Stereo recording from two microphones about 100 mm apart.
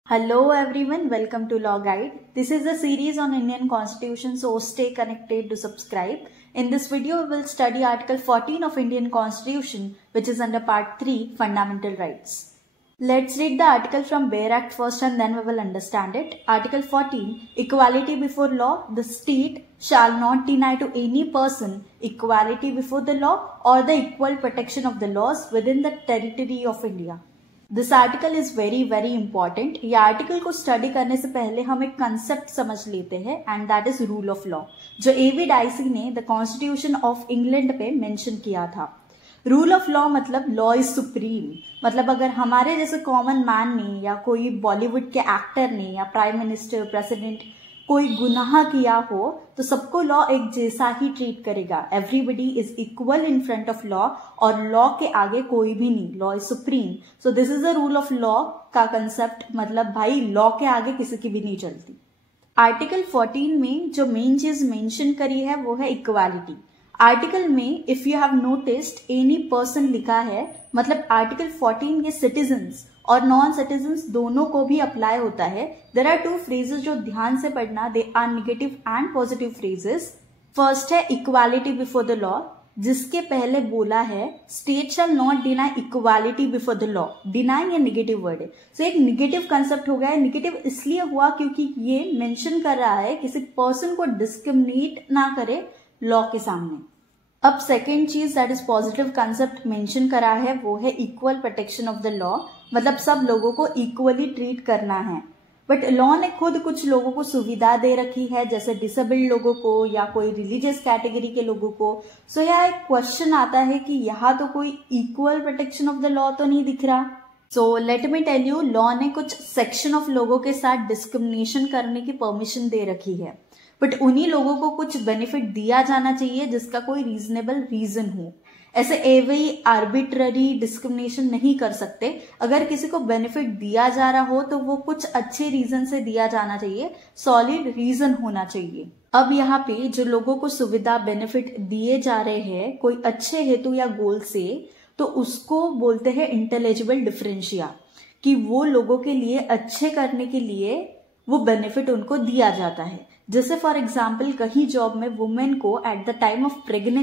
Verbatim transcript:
Hello everyone, welcome to Law Guide. This is a series on Indian Constitution, so stay connected to subscribe. In this video, we will study Article fourteen of Indian Constitution, which is under Part three, Fundamental Rights. Let's read the article from Bare Act first and then we will understand it. Article fourteen, Equality before law. The state shall not deny to any person equality before the law or the equal protection of the laws within the territory of India. This article is very very important. ये article को study करने से पहले हम एक concept समझ लेते हैं and that is rule of law, जो एवी डाइसी ने द कॉन्स्टिट्यूशन ऑफ इंग्लैंड पे मेंशन किया था. रूल ऑफ लॉ मतलब लॉ इज सुप्रीम. मतलब अगर हमारे जैसे कॉमन मैन ने या कोई बॉलीवुड के एक्टर ने या प्राइम मिनिस्टर, प्रेसिडेंट कोई गुनाह किया हो तो सबको लॉ एक जैसा ही ट्रीट करेगा. Everybody is equal in front of law और लॉ के आगे कोई भी नहीं. Law is supreme. So this is the rule of law का कंसेप्ट. मतलब भाई लॉ के आगे किसी की भी नहीं चलती. आर्टिकल फोर्टीन में जो मेन चीज मेंशन करी है वो है इक्वालिटी. आर्टिकल में if you have noticed any person लिखा है, मतलब आर्टिकल फोर्टीन ये सिटीजन्स और नॉन सिटीजन्स दोनों को भी अप्लाई होता है. देयर आर टू फ्रेजेस जो ध्यान से पढ़ना, they are negative and positive phrases. First है इक्वालिटी बिफोर द लॉ, जिसके पहले बोला है state shall not deny equality before the law. Deny ये नेगेटिव वर्ड है, सो so, एक नेगेटिव कंसेप्ट हो गया है. नेगेटिव इसलिए हुआ क्योंकि ये मेंशन कर रहा है किसी पर्सन को डिस्क्रिमिनेट ना करे लॉ के सामने. अब सेकेंड चीज that is positive concept mention करा है वो है equal protection of the law. मतलब सब लोगों को इक्वली ट्रीट करना है. बट लॉ ने खुद कुछ लोगों को सुविधा दे रखी है, जैसे डिसेबल्ड लोगों को या कोई रिलीजियस कैटेगरी के लोगों को. सो so, यह एक क्वेश्चन आता है कि यहाँ तो कोई equal protection of the law तो नहीं दिख रहा. So let me tell you, law ने कुछ सेक्शन ऑफ लोगों के साथ डिस्क्रिमिनेशन करने की परमिशन दे रखी है, बट उन्हीं लोगों को कुछ बेनिफिट दिया जाना चाहिए जिसका कोई रीजनेबल रीजन हो. ऐसे एवरी आर्बिट्ररी डिस्क्रिमिनेशन नहीं कर सकते. अगर किसी को बेनिफिट दिया जा रहा हो तो वो कुछ अच्छे रीजन से दिया जाना चाहिए, सॉलिड रीजन होना चाहिए. अब यहाँ पे जो लोगों को सुविधा बेनिफिट दिए जा रहे हैं कोई अच्छे हेतु या गोल से, तो उसको बोलते हैं इंटेलिजिबल डिफरेंशिया, कि वो लोगों के लिए अच्छे करने के लिए वो बेनिफिट उनको दिया जाता है. जैसे फॉर एग्जाम्पल कहीं जॉब में वुमेन को at the time of pregnancy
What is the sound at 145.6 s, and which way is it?
A woman's voice, 20° right (ahead or behind).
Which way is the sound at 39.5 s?
15° right (ahead or behind).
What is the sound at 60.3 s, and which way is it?
A woman's voice, 20° right (ahead or behind).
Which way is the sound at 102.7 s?
20° right (ahead or behind).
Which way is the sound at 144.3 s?
35° right (ahead or behind).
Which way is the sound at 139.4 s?
20° right (ahead or behind).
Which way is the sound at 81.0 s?
15° right (ahead or behind).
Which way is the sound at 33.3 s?
25° right (ahead or behind).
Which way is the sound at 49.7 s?
20° right (ahead or behind).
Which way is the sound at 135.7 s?
10° right (ahead or behind).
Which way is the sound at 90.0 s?
20° right (ahead or behind).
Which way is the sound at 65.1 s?
15° right (ahead or behind).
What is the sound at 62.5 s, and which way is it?
A woman's voice, 15° right (ahead or behind).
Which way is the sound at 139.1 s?
35° right (ahead or behind).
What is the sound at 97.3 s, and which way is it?
A woman's voice, 30° right (ahead or behind).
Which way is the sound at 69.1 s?
20° right (ahead or behind).